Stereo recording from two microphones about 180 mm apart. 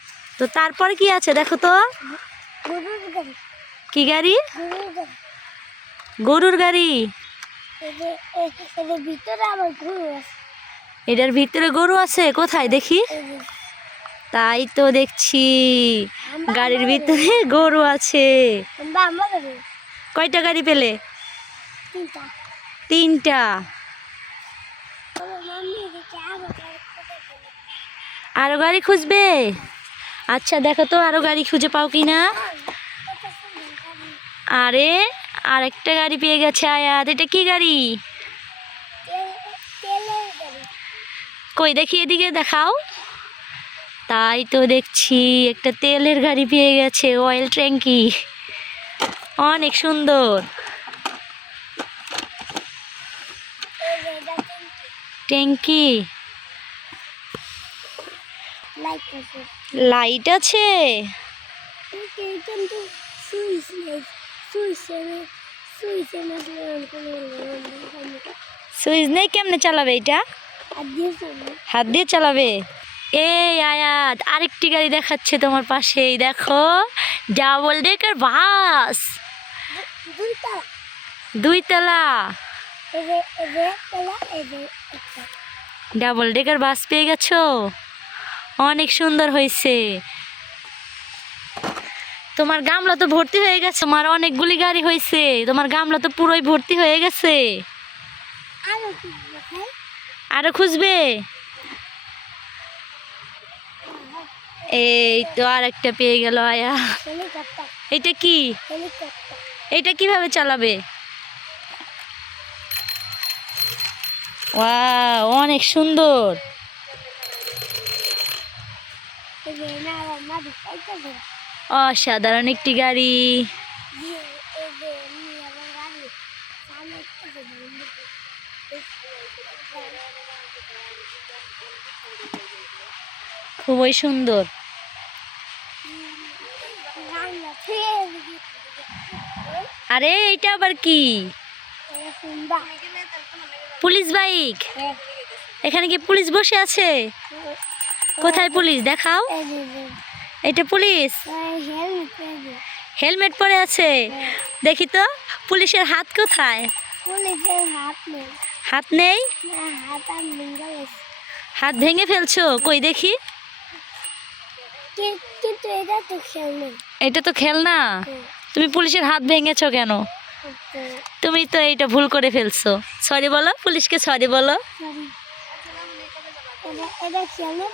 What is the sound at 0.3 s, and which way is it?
Speech, 10° right (ahead or behind).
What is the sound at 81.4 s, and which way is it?
Speech, 5° right (ahead or behind).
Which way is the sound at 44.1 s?
Centre (ahead or behind).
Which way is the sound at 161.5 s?
10° right (ahead or behind).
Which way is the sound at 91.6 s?
5° right (ahead or behind).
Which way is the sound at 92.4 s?
15° right (ahead or behind).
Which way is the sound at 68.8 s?
10° right (ahead or behind).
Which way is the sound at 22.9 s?
Centre (ahead or behind).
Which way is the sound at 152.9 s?
10° right (ahead or behind).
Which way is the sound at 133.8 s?
15° right (ahead or behind).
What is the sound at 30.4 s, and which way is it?
Speech, 25° right (ahead or behind).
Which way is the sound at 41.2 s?
5° right (ahead or behind).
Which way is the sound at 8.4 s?
5° right (ahead or behind).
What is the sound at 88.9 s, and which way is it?
Speech, 10° right (ahead or behind).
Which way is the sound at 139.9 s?
5° right (ahead or behind).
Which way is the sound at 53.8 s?
10° right (ahead or behind).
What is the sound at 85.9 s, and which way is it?
Speech, 5° right (ahead or behind).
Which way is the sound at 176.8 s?
15° right (ahead or behind).